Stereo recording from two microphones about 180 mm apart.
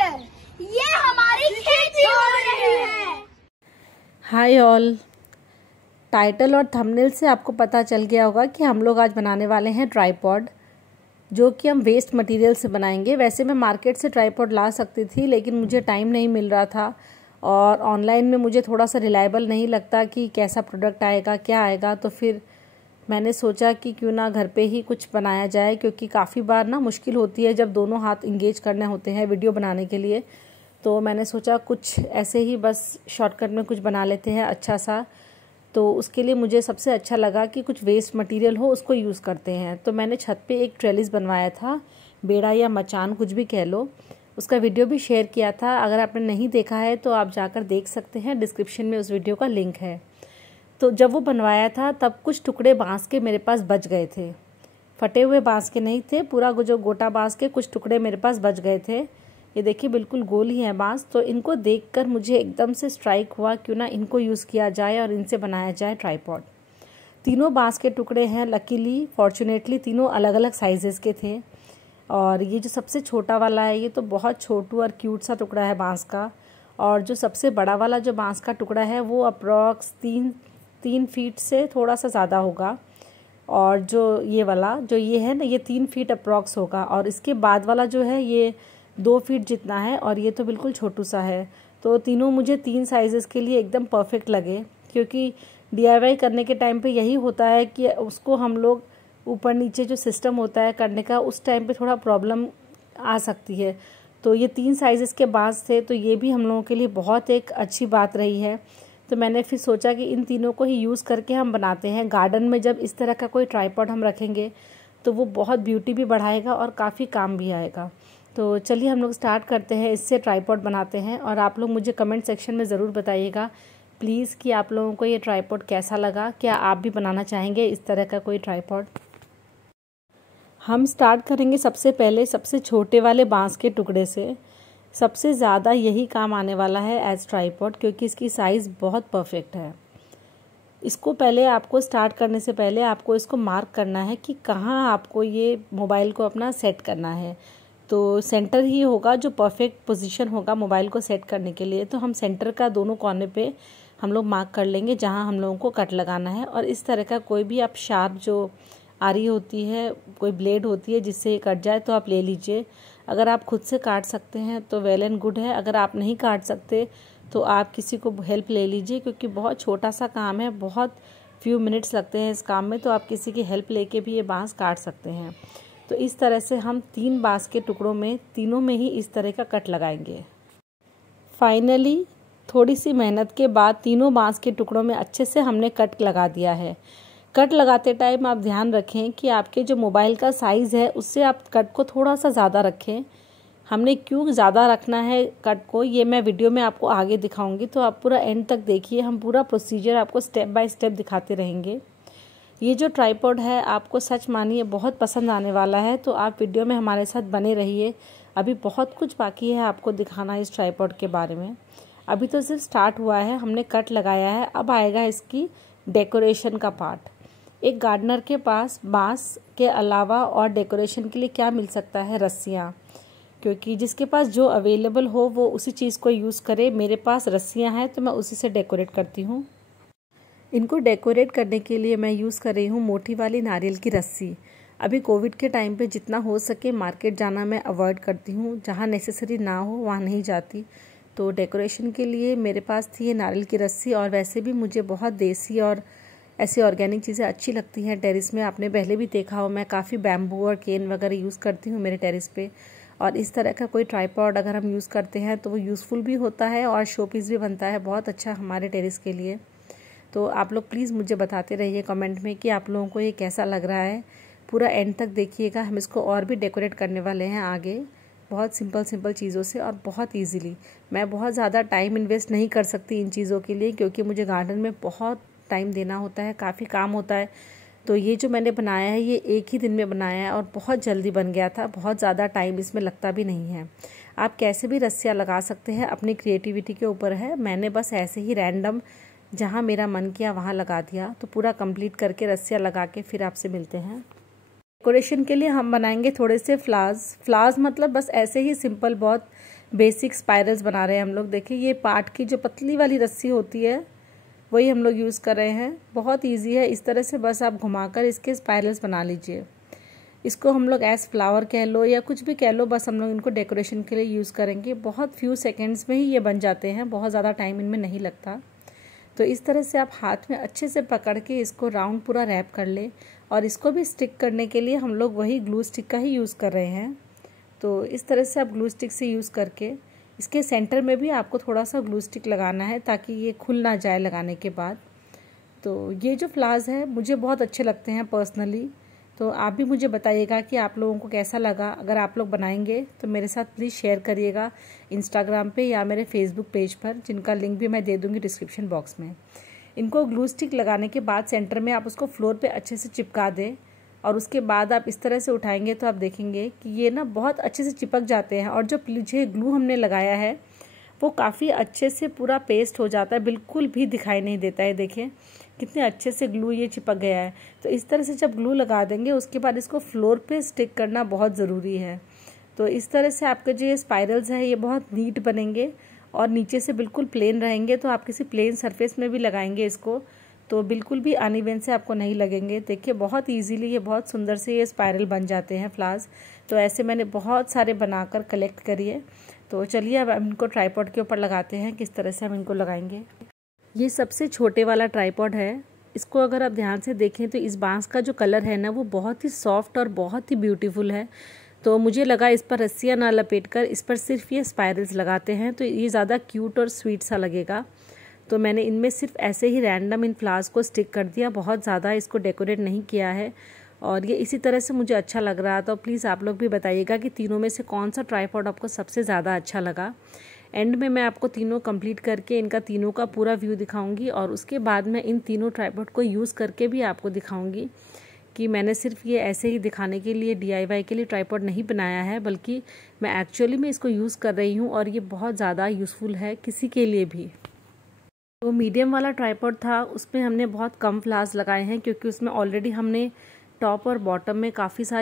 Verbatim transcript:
ये हमारी खेती हो रही है। हाय ऑल, टाइटल और थंबनेल से आपको पता चल गया होगा कि हम लोग आज बनाने वाले हैं ट्राइपॉड, जो कि हम वेस्ट मटेरियल से बनाएंगे। वैसे मैं मार्केट से ट्राइपॉड ला सकती थी, लेकिन मुझे टाइम नहीं मिल रहा था और ऑनलाइन में मुझे थोड़ा सा रिलायबल नहीं लगता कि कैसा प्रोडक्ट आएगा, क्या आएगा। तो फिर मैंने सोचा कि क्यों ना घर पे ही कुछ बनाया जाए, क्योंकि काफ़ी बार ना मुश्किल होती है जब दोनों हाथ इंगेज करने होते हैं वीडियो बनाने के लिए। तो मैंने सोचा कुछ ऐसे ही बस शॉर्टकट में कुछ बना लेते हैं अच्छा सा। तो उसके लिए मुझे सबसे अच्छा लगा कि कुछ वेस्ट मटेरियल हो उसको यूज़ करते हैं। तो मैंने छत पे एक ट्रेलिस बनवाया था, बेड़ा या मचान कुछ भी कह लो। उसका वीडियो भी शेयर किया था, अगर आपने नहीं देखा है तो आप जाकर देख सकते हैं, डिस्क्रिप्शन में उस वीडियो का लिंक है। तो जब वो बनवाया था तब कुछ टुकड़े बांस के मेरे पास बच गए थे, फटे हुए बांस के नहीं थे, पूरा जो गोटा बांस के कुछ टुकड़े मेरे पास बच गए थे। ये देखिए बिल्कुल गोल ही है बांस। तो इनको देखकर मुझे एकदम से स्ट्राइक हुआ क्यों ना इनको यूज़ किया जाए और इनसे बनाया जाए ट्राइपॉड। तीनों बांस के टुकड़े हैं, लकीली फॉर्चुनेटली तीनों अलग अलग साइजेस के थे। और ये जो सबसे छोटा वाला है ये तो बहुत छोटू और क्यूट सा टुकड़ा है बांस का। और जो सबसे बड़ा वाला जो बांस का टुकड़ा है वो अप्रॉक्स तीन तीन फीट से थोड़ा सा ज़्यादा होगा। और जो ये वाला जो ये है ना ये तीन फीट अप्रॉक्स होगा। और इसके बाद वाला जो है ये दो फीट जितना है और ये तो बिल्कुल छोटू सा है। तो तीनों मुझे तीन साइज़ेस के लिए एकदम परफेक्ट लगे, क्योंकि डी आई वाई करने के टाइम पे यही होता है कि उसको हम लोग ऊपर नीचे जो सिस्टम होता है करने का उस टाइम पे थोड़ा प्रॉब्लम आ सकती है। तो ये तीन साइज़ेस के बांस थे, तो ये भी हम लोगों के लिए बहुत एक अच्छी बात रही है। तो मैंने फिर सोचा कि इन तीनों को ही यूज़ करके हम बनाते हैं। गार्डन में जब इस तरह का कोई ट्राइपॉड हम रखेंगे तो वो बहुत ब्यूटी भी बढ़ाएगा और काफ़ी काम भी आएगा। तो चलिए हम लोग स्टार्ट करते हैं, इससे ट्राइपॉड बनाते हैं। और आप लोग मुझे कमेंट सेक्शन में ज़रूर बताइएगा प्लीज़ कि आप लोगों को ये ट्राइपॉड कैसा लगा, क्या आप भी बनाना चाहेंगे इस तरह का कोई ट्राइपॉड। हम स्टार्ट करेंगे सबसे पहले सबसे छोटे वाले बांस के टुकड़े से। सबसे ज़्यादा यही काम आने वाला है एज ट्राइपॉड, क्योंकि इसकी साइज़ बहुत परफेक्ट है। इसको पहले आपको स्टार्ट करने से पहले आपको इसको मार्क करना है कि कहाँ आपको ये मोबाइल को अपना सेट करना है। तो सेंटर ही होगा जो परफेक्ट पोजीशन होगा मोबाइल को सेट करने के लिए। तो हम सेंटर का दोनों कोने पे हम लोग मार्क कर लेंगे जहाँ हम लोगों को कट लगाना है। और इस तरह का कोई भी आप शार्प जो आरी होती है, कोई ब्लेड होती है जिससे ये कट जाए तो आप ले लीजिए। अगर आप खुद से काट सकते हैं तो वेल एंड गुड है, अगर आप नहीं काट सकते तो आप किसी को हेल्प ले लीजिए, क्योंकि बहुत छोटा सा काम है, बहुत फ्यू मिनट्स लगते हैं इस काम में। तो आप किसी की हेल्प लेके भी ये बांस काट सकते हैं। तो इस तरह से हम तीन बांस के टुकड़ों में तीनों में ही इस तरह का कट लगाएंगे। फाइनली थोड़ी सी मेहनत के बाद तीनों बांस के टुकड़ों में अच्छे से हमने कट लगा दिया है। कट लगाते टाइम आप ध्यान रखें कि आपके जो मोबाइल का साइज़ है उससे आप कट को थोड़ा सा ज़्यादा रखें। हमने क्यों ज़्यादा रखना है कट को ये मैं वीडियो में आपको आगे दिखाऊंगी, तो आप पूरा एंड तक देखिए। हम पूरा प्रोसीजर आपको स्टेप बाय स्टेप दिखाते रहेंगे। ये जो ट्राइपॉड है आपको सच मानिए बहुत पसंद आने वाला है, तो आप वीडियो में हमारे साथ बने रहिए। अभी बहुत कुछ बाकी है आपको दिखाना इस ट्राइपॉड के बारे में। अभी तो सिर्फ स्टार्ट हुआ है, हमने कट लगाया है, अब आएगा इसकी डेकोरेशन का पार्ट। एक गार्डनर के पास बांस के अलावा और डेकोरेशन के लिए क्या मिल सकता है, रस्सियाँ। क्योंकि जिसके पास जो अवेलेबल हो वो उसी चीज़ को यूज़ करे। मेरे पास रस्सियाँ हैं तो मैं उसी से डेकोरेट करती हूँ। इनको डेकोरेट करने के लिए मैं यूज़ कर रही हूँ मोटी वाली नारियल की रस्सी। अभी कोविड के टाइम पे जितना हो सके मार्केट जाना मैं अवॉइड करती हूँ, जहाँ नेसेसरी ना हो वहाँ नहीं जाती। तो डेकोरेशन के लिए मेरे पास थी ये नारियल की रस्सी। और वैसे भी मुझे बहुत देसी और ऐसी ऑर्गेनिक चीज़ें अच्छी लगती हैं टेरेस में। आपने पहले भी देखा हो मैं काफ़ी बैम्बू और केन वगैरह यूज़ करती हूँ मेरे टेरेस पे। और इस तरह का कोई ट्राइपॉड अगर हम यूज़ करते हैं तो वो यूज़फुल भी होता है और शो पीस भी बनता है, बहुत अच्छा हमारे टेरेस के लिए। तो आप लोग प्लीज़ मुझे बताते रहिए कमेंट में कि आप लोगों को ये कैसा लग रहा है। पूरा एंड तक देखिएगा, हम इसको और भी डेकोरेट करने वाले हैं आगे, बहुत सिंपल सिंपल चीज़ों से और बहुत इजीली। मैं बहुत ज़्यादा टाइम इन्वेस्ट नहीं कर सकती इन चीज़ों के लिए, क्योंकि मुझे गार्डन में बहुत टाइम देना होता है, काफ़ी काम होता है। तो ये जो मैंने बनाया है ये एक ही दिन में बनाया है और बहुत जल्दी बन गया था, बहुत ज़्यादा टाइम इसमें लगता भी नहीं है। आप कैसे भी रस्सियाँ लगा सकते हैं, अपनी क्रिएटिविटी के ऊपर है। मैंने बस ऐसे ही रैंडम जहाँ मेरा मन किया वहाँ लगा दिया। तो पूरा कंप्लीट करके रस्सियाँ लगा के फिर आपसे मिलते हैं। डेकोरेशन के लिए हम बनाएंगे थोड़े से फ्लावर्स। फ्लावर्स मतलब बस ऐसे ही सिंपल बहुत बेसिक स्पाइरल्स बना रहे हैं हम लोग। देखिए ये पाट की जो पतली वाली रस्सी होती है वही हम लोग यूज़ कर रहे हैं। बहुत इजी है, इस तरह से बस आप घुमाकर इसके स्पाइरल्स बना लीजिए। इसको हम लोग एज फ्लावर कह लो या कुछ भी कह लो, बस हम लोग इनको डेकोरेशन के लिए यूज़ करेंगे। बहुत फ्यू सेकेंड्स में ही ये बन जाते हैं, बहुत ज़्यादा टाइम इनमें नहीं लगता। तो इस तरह से आप हाथ में अच्छे से पकड़ के इसको राउंड पूरा रैप कर ले। और इसको भी स्टिक करने के लिए हम लोग वही ग्लू स्टिक का ही यूज़ कर रहे हैं। तो इस तरह से आप ग्लू स्टिक से यूज़ करके इसके सेंटर में भी आपको थोड़ा सा ग्लू स्टिक लगाना है ताकि ये खुल ना जाए लगाने के बाद। तो ये जो फ्लावर्स है मुझे बहुत अच्छे लगते हैं पर्सनली। तो आप भी मुझे बताइएगा कि आप लोगों को कैसा लगा। अगर आप लोग बनाएंगे तो मेरे साथ प्लीज़ शेयर करिएगा इंस्टाग्राम पे या मेरे फेसबुक पेज पर, जिनका लिंक भी मैं दे दूँगी डिस्क्रिप्शन बॉक्स में। इनको ग्लू स्टिक लगाने के बाद सेंटर में आप उसको फ्लोर पे अच्छे से चिपका दें और उसके बाद आप इस तरह से उठाएंगे तो आप देखेंगे कि ये ना बहुत अच्छे से चिपक जाते हैं। और जो पीछे ग्लू हमने लगाया है वो काफ़ी अच्छे से पूरा पेस्ट हो जाता है, बिल्कुल भी दिखाई नहीं देता है। देखिए कितने अच्छे से ग्लू ये चिपक गया है। तो इस तरह से जब ग्लू लगा देंगे उसके बाद इसको फ्लोर पे स्टिक करना बहुत ज़रूरी है। तो इस तरह से आपके जो ये स्पाइरल्स है ये बहुत नीट बनेंगे और नीचे से बिल्कुल प्लेन रहेंगे। तो आप किसी प्लेन सरफेस में भी लगाएंगे इसको तो बिल्कुल भी अनइवन से आपको नहीं लगेंगे। देखिए बहुत इजीली ये बहुत सुंदर से ये स्पाइरल बन जाते हैं फ्लावर्स। तो ऐसे मैंने बहुत सारे बनाकर कलेक्ट करिए। तो चलिए अब हम इनको ट्राइपॉड के ऊपर लगाते हैं, किस तरह से हम इनको लगाएंगे। ये सबसे छोटे वाला ट्राइपॉड है। इसको अगर आप ध्यान से देखें तो इस बांस का जो कलर है ना वो बहुत ही सॉफ्ट और बहुत ही ब्यूटीफुल है। तो मुझे लगा इस पर रस्सियाँ ना लपेट कर इस पर सिर्फ ये स्पाइरल्स लगाते हैं तो ये ज़्यादा क्यूट और स्वीट सा लगेगा। तो मैंने इनमें सिर्फ ऐसे ही रैंडम इन फ्लावर्स को स्टिक कर दिया, बहुत ज़्यादा इसको डेकोरेट नहीं किया है। और ये इसी तरह से मुझे अच्छा लग रहा था। प्लीज़ आप लोग भी बताइएगा कि तीनों में से कौन सा ट्राइपॉड आपको सबसे ज़्यादा अच्छा लगा। एंड में मैं आपको तीनों कंप्लीट करके इनका तीनों का पूरा व्यू दिखाऊंगी और उसके बाद मैं इन तीनों ट्राइपॉड को यूज़ करके भी आपको दिखाऊंगी कि मैंने सिर्फ ये ऐसे ही दिखाने के लिए डी आई वाई के लिए ट्राइपॉड नहीं बनाया है, बल्कि मैं एक्चुअली में इसको यूज़ कर रही हूँ और ये बहुत ज़्यादा यूज़फुल है किसी के लिए भी। तो मीडियम वाला ट्राइपॉड था, उसमें हमने बहुत कम फ्लावर्स लगाए हैं क्योंकि उसमें ऑलरेडी हमने टॉप और बॉटम में काफ़ी सारी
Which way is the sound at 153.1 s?
10° left (ahead or behind).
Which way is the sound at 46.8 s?
10° left (ahead or behind).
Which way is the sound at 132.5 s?
10° left (ahead or behind).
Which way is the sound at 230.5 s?
10° left (ahead or behind).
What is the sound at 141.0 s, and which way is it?
A woman's voice, 10° left (ahead or behind).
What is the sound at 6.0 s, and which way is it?
A woman's voice, 20° left (ahead or behind).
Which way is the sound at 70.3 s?
15° left (ahead or behind).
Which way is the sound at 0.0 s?
Centre (ahead or behind).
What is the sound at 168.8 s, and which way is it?
A woman's voice, 5° left (ahead or behind).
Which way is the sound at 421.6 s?
5° left (ahead or behind).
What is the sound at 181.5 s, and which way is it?
A woman's voice, 25° right (ahead or behind).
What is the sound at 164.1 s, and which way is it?
A woman's voice, 5° left (ahead or behind).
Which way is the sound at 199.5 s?
10° left (ahead or behind).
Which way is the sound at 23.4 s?
15° left (ahead or behind).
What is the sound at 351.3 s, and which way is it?
A woman's voice, 20° left (ahead or behind).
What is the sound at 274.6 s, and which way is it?
A woman's voice, 5° left (ahead or behind).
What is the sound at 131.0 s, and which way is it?
A woman's voice, 15° left (ahead or behind).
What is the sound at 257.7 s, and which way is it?
A woman's voice, 10° left (ahead or behind).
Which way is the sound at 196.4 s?
30° right (ahead or behind).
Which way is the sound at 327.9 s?
15° left (ahead or behind).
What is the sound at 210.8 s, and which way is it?
A woman's voice, 15° left (ahead or behind).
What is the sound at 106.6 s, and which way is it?
A woman's voice, 15° left (ahead or behind).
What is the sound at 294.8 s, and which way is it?
A woman's voice, 10° left (ahead or behind).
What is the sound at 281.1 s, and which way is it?
A woman's voice, 10° left (ahead or behind).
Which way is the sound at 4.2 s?
40° left (ahead or behind).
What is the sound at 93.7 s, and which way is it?
A woman's voice, 10° left (ahead or behind).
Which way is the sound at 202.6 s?
10° left (ahead or behind).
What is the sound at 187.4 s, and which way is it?
A woman's voice, 25° right (ahead or behind).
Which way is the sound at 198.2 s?
25° right (ahead or behind).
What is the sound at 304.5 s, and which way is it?
A woman's voice, 15° left (ahead or behind).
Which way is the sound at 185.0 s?
25° right (ahead or behind).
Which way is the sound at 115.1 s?
5° left (ahead or behind).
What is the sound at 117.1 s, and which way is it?
A woman's voice, 15° left (ahead or behind).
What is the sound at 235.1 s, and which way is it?
Speech, 10° left (ahead or behind).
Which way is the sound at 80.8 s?
10° left (ahead or behind).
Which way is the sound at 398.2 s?
10° left (ahead or behind).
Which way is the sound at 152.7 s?
10° right (ahead or behind).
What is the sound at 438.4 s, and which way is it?
A woman's voice, 15° left (ahead or behind).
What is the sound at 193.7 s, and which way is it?
A woman's voice, centre (ahead or behind).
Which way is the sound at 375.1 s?
10° left (ahead or behind).